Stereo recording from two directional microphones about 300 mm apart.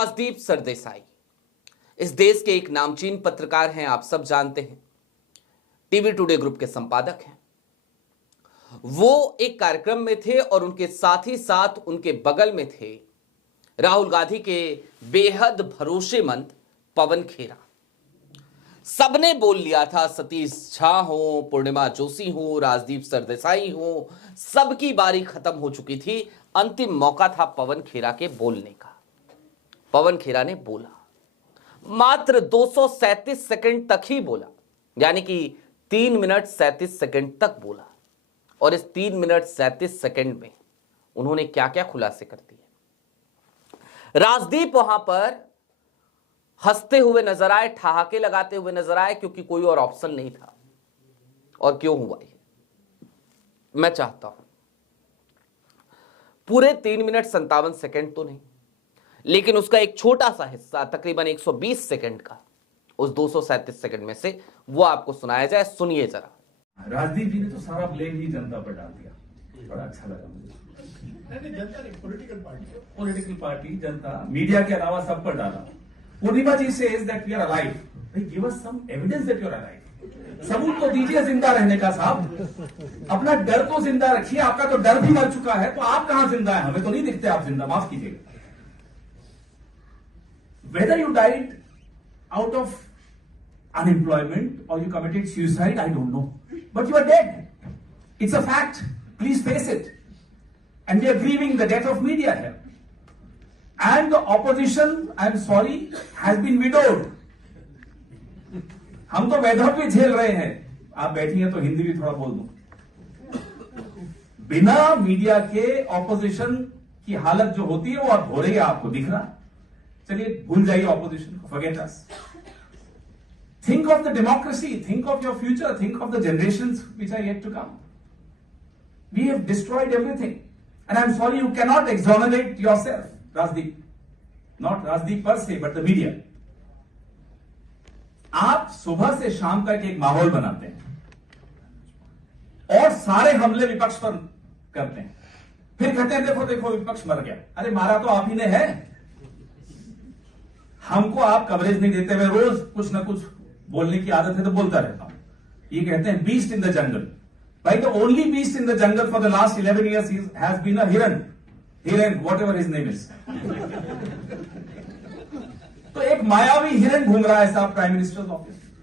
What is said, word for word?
राजदीप सरदेसाई इस देश के एक नामचीन पत्रकार हैं, आप सब जानते हैं। टीवी टुडे ग्रुप के संपादक हैं। वो एक कार्यक्रम में थे और उनके साथ ही साथ उनके बगल में थे राहुल गांधी के बेहद भरोसेमंद पवन खेरा। सबने बोल लिया था, सतीश झा हो, पूर्णिमा जोशी हो, राजदीप सरदेसाई हो, सबकी बारी खत्म हो चुकी थी। अंतिम मौका था पवन खेरा के बोलने का। पवन खेरा ने बोला, मात्र दो सौ सैंतीस सेकंड तक ही बोला, यानी कि तीन मिनट सैंतीस सेकंड तक बोला। और इस तीन मिनट सैंतीस सेकंड में उन्होंने क्या क्या खुलासे कर दिए। राजदीप वहां पर हंसते हुए नजर आए, ठहाके लगाते हुए नजर आए, क्योंकि कोई और ऑप्शन नहीं था। और क्यों हुआ ये, मैं चाहता हूं पूरे तीन मिनट संतावन सेकंड तो नहीं, लेकिन उसका एक छोटा सा हिस्सा तकरीबन एक सौ बीस सेकंड का, उस दो सौ सैंतीस सेकंड में से वो आपको सुनाया जाए। सुनिए जरा। राजदीप जी ने तो सारा ब्लेम ही जनता पर डाल दिया, बड़ा अच्छा लगा मुझे। जनता नहीं, पॉलिटिकल पार्टी पॉलिटिकल पार्टी जनता, मीडिया के अलावा सब पर डाला। पूर्णिमा जी says that we are alive. भाई give us some evidence that you are alive. सबूत तो दीजिए जिंदा रहने का साहब। अपना डर तो जिंदा रखिए, आपका तो डर भी मर चुका है, तो आप कहां जिंदा है? हमें तो नहीं दिखते आप जिंदा, माफ कीजिएगा। Whether you died out of unemployment or you committed suicide, I don't know. But you are dead. It's a fact. Please face it. And we are grieving the death of media here. And the opposition, I am sorry, has been widowed. हम तो वैधव भी झेल रहे हैं। आप बैठी हैं तो हिंदी भी थोड़ा बोल दूं। बिना मीडिया के ऑपोजिशन की हालत जो होती है वो अब हो रही है, आपको दिख रहा। चलिए भूल जाइए ऑपोजिशन को, forget us. Think of the democracy, think of your future, think of the generations which are yet to come. We have destroyed everything and I am sorry, you can not exonerate yourself, Rajdeep. Not Rajdeep पर से, but the media. आप सुबह से शाम तक एक माहौल बनाते हैं और सारे हमले विपक्ष पर करते हैं, फिर कहते हैं देखो देखो विपक्ष मर गया। अरे मारा तो आप ही ने है। हमको आप कवरेज नहीं देते हुए रोज कुछ ना कुछ बोलने की आदत है तो बोलता रहता हूं। ये कहते हैं बीस्ट इन द जंगल। भाई the only beast in the jungle for the last eleven years has been a हिरन, हिरन what ever his name is. तो एक मायावी हिरन घूम रहा है साहब प्राइम मिनिस्टर्स ऑफिस।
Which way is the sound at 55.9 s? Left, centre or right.
Centre.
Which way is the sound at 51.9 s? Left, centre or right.
Centre.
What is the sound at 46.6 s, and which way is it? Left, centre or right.
Speech, centre.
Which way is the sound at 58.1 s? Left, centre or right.
Left.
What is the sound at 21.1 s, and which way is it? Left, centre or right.
Speech, left.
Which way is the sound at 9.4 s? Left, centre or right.
Centre.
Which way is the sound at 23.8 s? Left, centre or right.
Left.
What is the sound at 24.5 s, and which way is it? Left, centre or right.
Speech, centre.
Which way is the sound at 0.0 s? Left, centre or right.
Centre.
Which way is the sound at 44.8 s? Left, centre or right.
Centre.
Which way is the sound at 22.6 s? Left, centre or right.
Centre.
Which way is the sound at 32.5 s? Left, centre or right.
Left.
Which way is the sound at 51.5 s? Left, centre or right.
Centre.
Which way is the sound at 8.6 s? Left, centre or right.
Centre.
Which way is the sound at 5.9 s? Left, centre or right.
Centre.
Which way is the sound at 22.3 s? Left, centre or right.
Left.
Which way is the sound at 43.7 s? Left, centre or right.
Centre.